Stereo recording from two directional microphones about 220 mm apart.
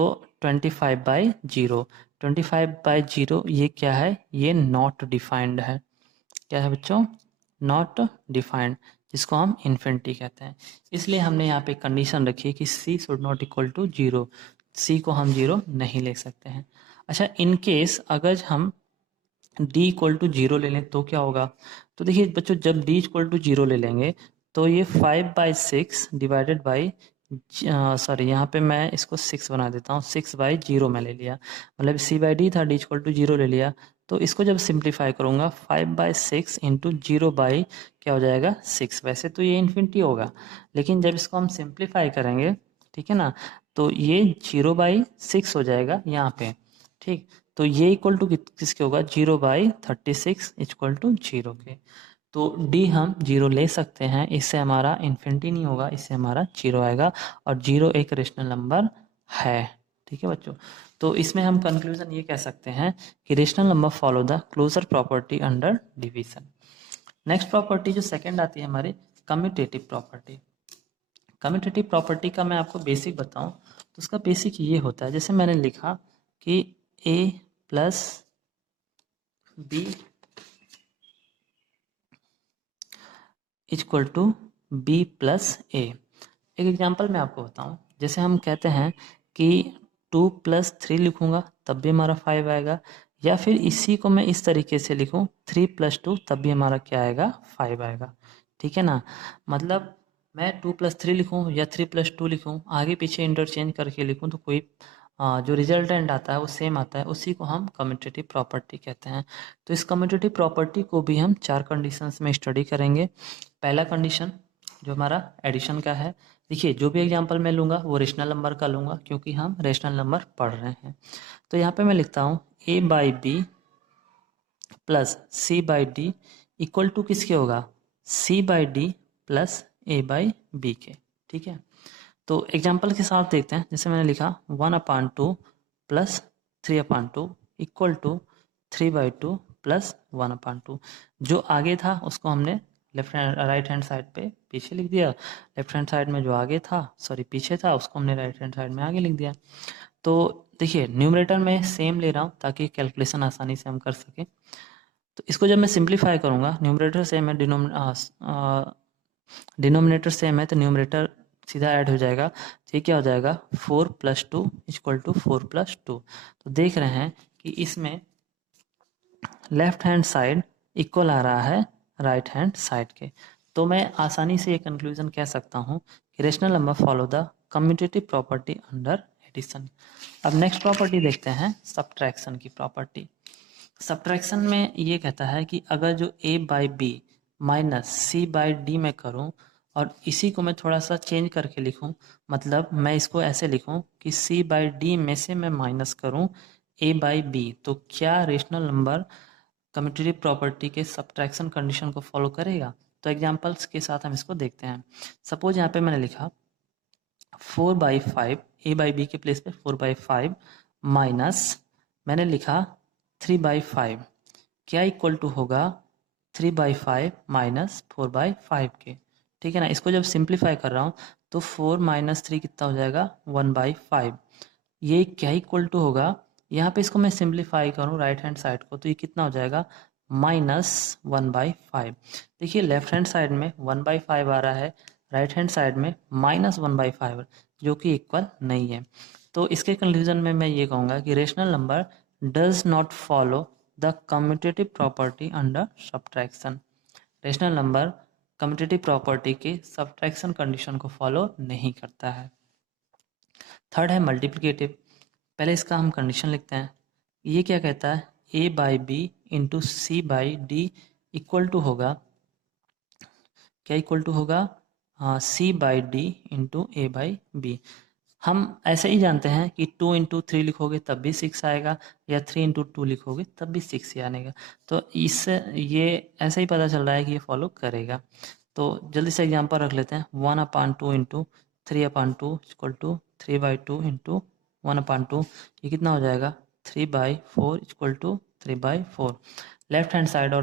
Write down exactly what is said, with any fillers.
तो twenty five by zero, twenty five by zero ये क्या है, ये नॉट डिफाइंड है। क्या है बच्चों, नॉट डिफाइंड, जिसको हम इन्फिनिटी कहते हैं। इसलिए हमने यहाँ पे कंडीशन रखी है कि सी should not equal to zero, सी को हम जीरो नहीं ले सकते हैं। अच्छा, इन केस अगर हम डी इक्वल टू जीरो ले लें तो क्या होगा, तो देखिए बच्चों जब डी इक्वल टू जीरो ले लेंगे तो ये five by six divided by sorry यहाँ पे मैं इसको सिक्स बना देता हूँ, सिक्स बाई जीरो में ले लिया, मतलब सी बाई डी था, डी इक्वल टू जीरो ले लिया, तो इसको जब सिंप्लीफाई करूँगा five by six into zero by क्या हो जाएगा सिक्स। वैसे तो ये इन्फिनिटी होगा, लेकिन जब इसको हम सिंप्लीफाई करेंगे, ठीक है ना, तो ये जीरो बाई सिक्स हो जाएगा यहाँ पे, ठीक। तो ये इक्वल टू किसके होगा, zero by thirty six equal to zero के। तो डी हम जीरो ले सकते हैं, इससे हमारा इन्फिनिटी नहीं होगा, इससे हमारा जीरो आएगा, और जीरो एक रेशनल नंबर है, ठीक है बच्चों। तो इसमें हम कंक्लूजन ये कह सकते हैं कि rational number follow the closure property under division. Next property जो सेकंड आती है हमारी कम्यूटेटिव प्रॉपर्टी। कम्यूटेटिव प्रॉपर्टी का मैं आपको बेसिक बताऊं तो उसका बेसिक ये होता है, जैसे मैंने लिखा कि ए plus B equal to be plus ए। एक एग्जांपल मैं आपको बताऊं, जैसे हम कहते हैं कि टू प्लस थ्री लिखूंगा तब भी हमारा फाइव आएगा, या फिर इसी को मैं इस तरीके से लिखूं थ्री प्लस टू तब भी हमारा क्या आएगा, फाइव आएगा, ठीक है ना। मतलब मैं टू प्लस थ्री लिखूँ या थ्री प्लस टू लिखूँ, आगे पीछे इंटरचेंज करके लिखूँ तो कोई जो रिजल्टेंट आता है वो सेम आता है, उसी को हम कम्यूटेटिव प्रॉपर्टी कहते हैं। तो इस कम्यूटेटिव प्रॉपर्टी को भी हम चार कंडीशंस में स्टडी करेंगे। पहला कंडीशन जो हमारा एडिशन का है, देखिए जो भी एग्जांपल मैं लूँगा वो रेशनल नंबर का लूँगा, क्योंकि हम रेशनल नंबर पढ़ रहे हैं। तो यहाँ पे मैं लिखता हूँ ए by B plus C by D equal to किसके होगा, सी by D plus A by B के, ठीक है। तो एग्जाम्पल के साथ देखते हैं, जैसे मैंने लिखा one upon two plus three upon two equal to three by two plus one upon two. जो आगे था उसको हमने left hand right hand side पे पीछे लिख दिया, लेफ्ट हैंड साइड में जो आगे था सॉरी पीछे था उसको हमने राइट हैंड साइड में आगे लिख दिया। तो देखिए न्यूमरेटर में सेम ले रहा हूँ ताकि कैलकुलेशन आसानी से हम कर सकें। तो इसको जब मैं सिंप्लीफाई करूँगा, न्यूमरेटर सेम है, डिनोमिनेटर सेम है, तो न्यूमरेटर सीधा ऐड हो जाएगा। तो ये क्या हो जाएगा, four plus two equal to four plus two. तो देख रहे हैं कि इसमें लेफ्ट हैंड साइड इक्वल आ रहा है राइट हैंड साइड के। तो मैं आसानी से ये कंक्लूजन कह सकता हूँ कि rational number follow the commutative property under addition. अब नेक्स्ट प्रॉपर्टी देखते हैं सब्ट्रैक्शन की प्रॉपर्टी। सब्ट्रैक्शन में ये कहता है कि अगर जो a by B minus C by D में करूँ और इसी को मैं थोड़ा सा चेंज करके लिखूँ, मतलब मैं इसको ऐसे लिखूँ कि c बाई डी में से मैं माइनस करूँ a बाई बी, तो क्या रेशनल नंबर कम्यूटेटिव प्रॉपर्टी के सब्ट्रैक्शन कंडीशन को फॉलो करेगा। तो एग्जांपल्स के साथ हम इसको देखते हैं। सपोज यहाँ पे मैंने लिखा four by five, A by B के प्लेस पे फोर बाई फाइव माइनस मैंने लिखा थ्री बाई फाइव, क्या इक्वल टू होगा three by five minus four by five के, ठीक है ना। इसको जब सिंप्लीफाई कर रहा हूँ तो फोर माइनस थ्री कितना हो जाएगा, वन बाई फाइव। ये क्या इक्वल टू होगा, यहाँ पे इसको मैं सिंप्लीफाई करूँ राइट हैंड साइड को तो ये कितना हो जाएगा, माइनस वन बाई फाइव। देखिए लेफ्ट हैंड साइड में वन बाई फाइव आ रहा है, राइट हैंड साइड में माइनस वन बाई फाइव, जो कि इक्वल नहीं है। तो इसके कंक्लूजन में मैं ये कहूँगा कि rational number does not follow the commutative property under subtraction. Rational number commutative property के सब्ट्रैक्शन कंडीशन को फॉलो नहीं करता है। थर्ड है मल्टीप्लिकेटिव। पहले इसका हम कंडीशन लिखते हैं। ये क्या कहता है, ए by B into C by D equal to होगा, क्या इक्वल टू होगा, सी by D into A by B. हम ऐसे ही जानते हैं कि टू इंटू थ्री लिखोगे तब भी सिक्स आएगा, या थ्री इंटू टू लिखोगे तब भी सिक्स ही आएगा। तो इससे ये ऐसे ही पता चल रहा है कि ये फॉलो करेगा। तो जल्दी से एग्जांपल रख लेते हैं। One upon two into three upon two equal to three by two into one upon two, ये कितना हो जाएगा, three by four equal to three by four. Left hand side और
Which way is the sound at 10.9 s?
20° right (ahead or behind).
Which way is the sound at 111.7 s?
20° right (ahead or behind).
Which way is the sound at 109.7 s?
20° right (ahead or behind).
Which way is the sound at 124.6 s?
40° right (ahead or behind).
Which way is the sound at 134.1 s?
35° right (ahead or behind).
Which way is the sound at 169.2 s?
35° right (ahead or behind).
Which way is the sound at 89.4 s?
35° right (ahead or behind).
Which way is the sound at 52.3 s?
15° right (ahead or behind).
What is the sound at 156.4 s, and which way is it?
Speech, 35° right (ahead or behind).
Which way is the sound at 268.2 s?
35° right (ahead or behind).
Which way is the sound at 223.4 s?
40° right (ahead or behind).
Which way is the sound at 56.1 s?
30° right (ahead or behind).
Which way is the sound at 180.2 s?
35° right (ahead or behind).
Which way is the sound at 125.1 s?
40° right (ahead or behind).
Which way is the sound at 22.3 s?
35° right (ahead or behind).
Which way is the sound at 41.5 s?
15° right (ahead or behind).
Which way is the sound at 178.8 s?
35° right (ahead or behind).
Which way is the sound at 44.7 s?
30° right (ahead or behind).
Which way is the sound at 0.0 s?
35° right (ahead or behind).